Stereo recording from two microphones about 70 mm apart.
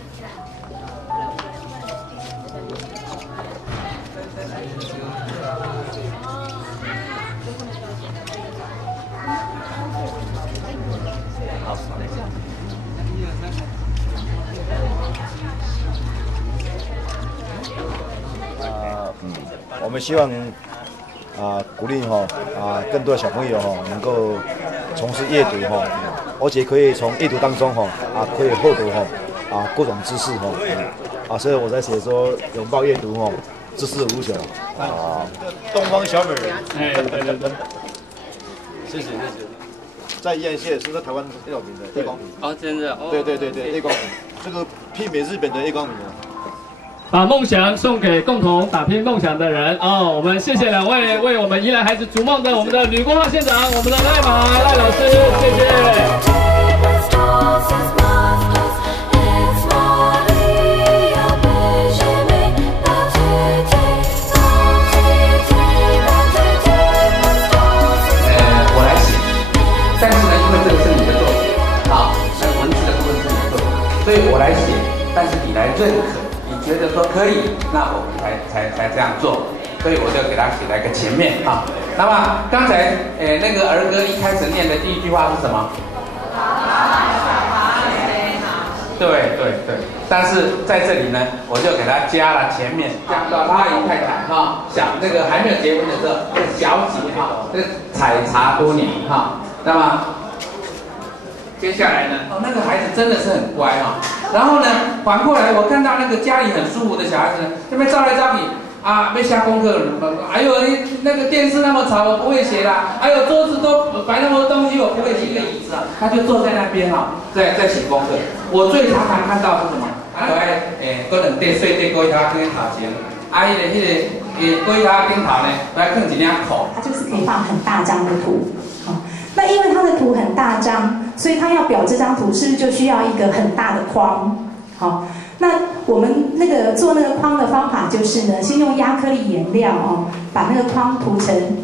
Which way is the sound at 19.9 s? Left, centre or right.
Centre.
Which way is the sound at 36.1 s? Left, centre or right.
Centre.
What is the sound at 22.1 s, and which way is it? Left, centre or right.
Speech, left.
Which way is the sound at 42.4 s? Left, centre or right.
Centre.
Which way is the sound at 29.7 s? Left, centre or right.
Centre.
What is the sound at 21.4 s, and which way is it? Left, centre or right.
Speech, centre.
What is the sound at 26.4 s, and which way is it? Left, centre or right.
A man's voice, centre.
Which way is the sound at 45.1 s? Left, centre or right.
Centre.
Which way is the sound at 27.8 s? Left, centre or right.
Left.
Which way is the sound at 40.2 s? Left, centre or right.
Centre.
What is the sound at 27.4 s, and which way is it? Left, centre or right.
A man's voice, left.